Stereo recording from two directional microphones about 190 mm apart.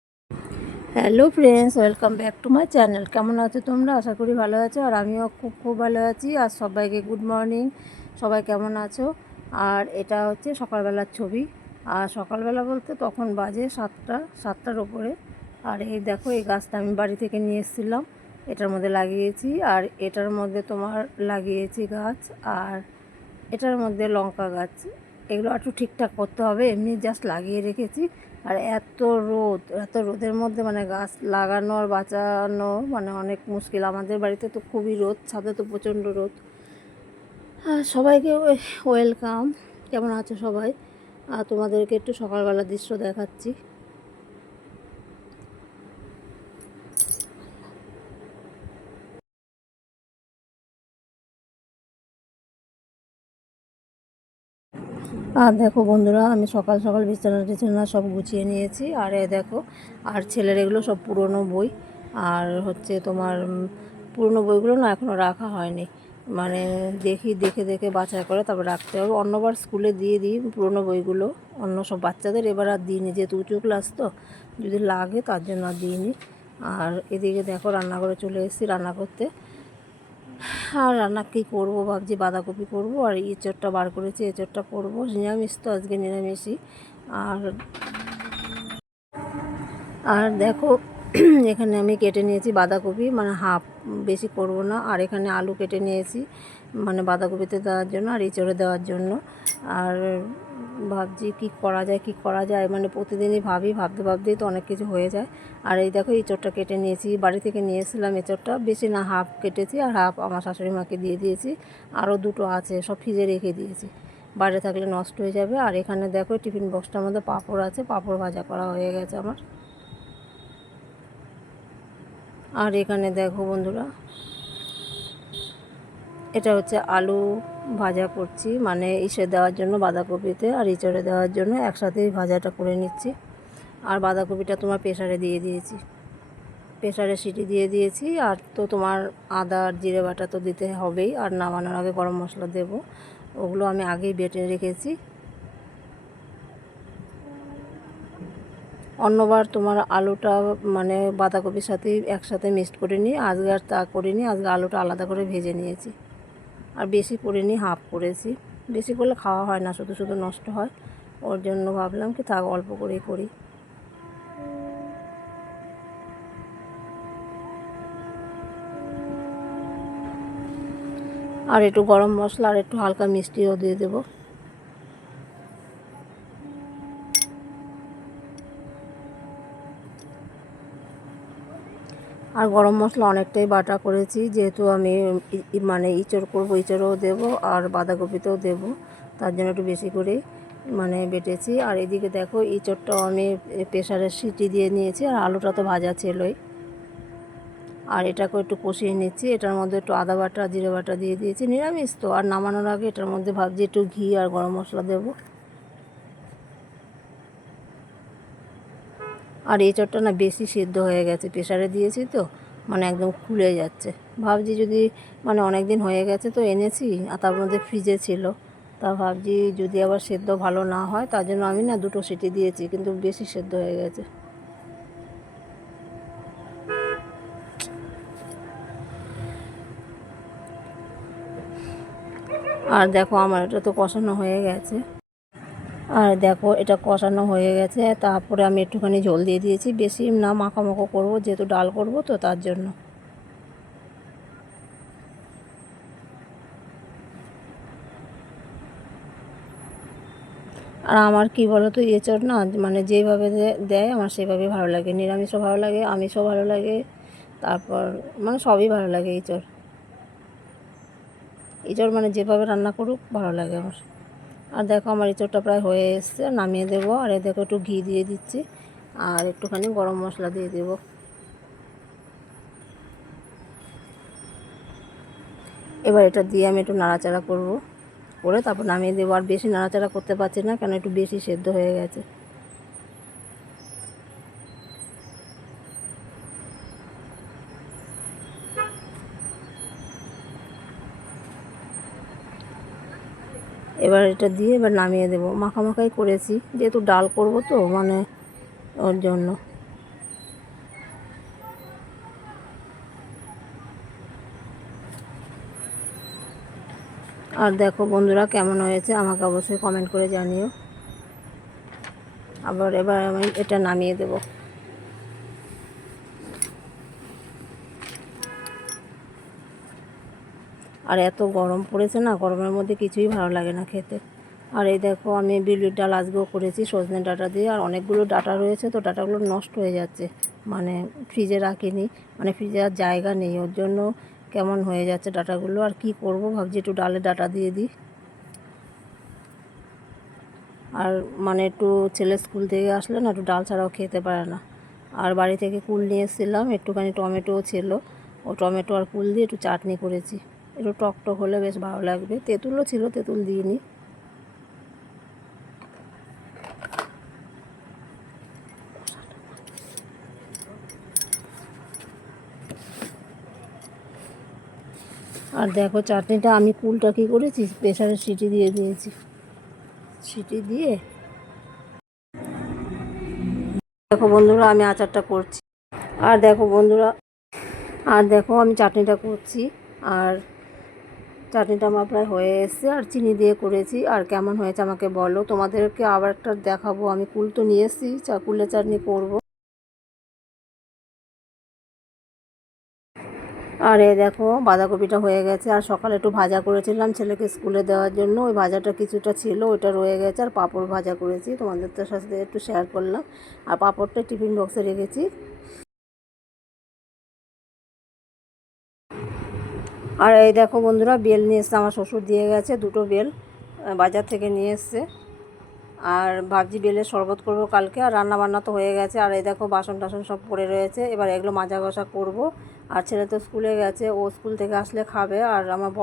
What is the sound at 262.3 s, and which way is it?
Speech, centre (ahead or behind).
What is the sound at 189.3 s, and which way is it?
Speech, 10° left (ahead or behind).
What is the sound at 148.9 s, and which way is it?
Speech, 5° right (ahead or behind).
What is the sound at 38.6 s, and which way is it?
Speech, centre (ahead or behind).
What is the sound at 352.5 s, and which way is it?
Speech, 5° right (ahead or behind).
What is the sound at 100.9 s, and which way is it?
Speech, 10° left (ahead or behind).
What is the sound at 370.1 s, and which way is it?
Speech, centre (ahead or behind).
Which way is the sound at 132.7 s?
Centre (ahead or behind).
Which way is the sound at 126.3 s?
Centre (ahead or behind).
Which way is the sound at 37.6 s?
Centre (ahead or behind).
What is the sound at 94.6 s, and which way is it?
Speech, centre (ahead or behind).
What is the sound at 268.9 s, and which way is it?
Speech, 20° left (ahead or behind).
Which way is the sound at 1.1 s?
Centre (ahead or behind).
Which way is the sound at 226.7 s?
25° right (ahead or behind).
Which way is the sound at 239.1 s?
Centre (ahead or behind).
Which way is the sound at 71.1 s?
10° right (ahead or behind).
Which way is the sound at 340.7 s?
Centre (ahead or behind).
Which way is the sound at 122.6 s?
Centre (ahead or behind).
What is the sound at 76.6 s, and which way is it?
Speech, 5° left (ahead or behind).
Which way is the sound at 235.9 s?
5° left (ahead or behind).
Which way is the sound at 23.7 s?
10° left (ahead or behind).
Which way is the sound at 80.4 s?
Centre (ahead or behind).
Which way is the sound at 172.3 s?
10° left (ahead or behind).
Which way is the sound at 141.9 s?
5° left (ahead or behind).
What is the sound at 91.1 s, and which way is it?
Speech, 10° right (ahead or behind).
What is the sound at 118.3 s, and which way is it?
Speech, 5° right (ahead or behind).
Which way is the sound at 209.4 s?
Centre (ahead or behind).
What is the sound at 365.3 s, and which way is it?
Speech, 5° right (ahead or behind).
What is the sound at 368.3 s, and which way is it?
Speech, 20° right (ahead or behind).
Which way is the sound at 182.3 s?
10° left (ahead or behind).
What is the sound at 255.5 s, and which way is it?
Speech, 40° right (ahead or behind).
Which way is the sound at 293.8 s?
5° left (ahead or behind).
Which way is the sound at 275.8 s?
15° left (ahead or behind).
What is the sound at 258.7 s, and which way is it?
A woman's voice, 10° right (ahead or behind).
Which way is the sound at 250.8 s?
5° left (ahead or behind).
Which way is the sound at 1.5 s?
20° left (ahead or behind).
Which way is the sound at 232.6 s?
Centre (ahead or behind).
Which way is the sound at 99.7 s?
10° left (ahead or behind).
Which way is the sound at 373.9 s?
10° left (ahead or behind).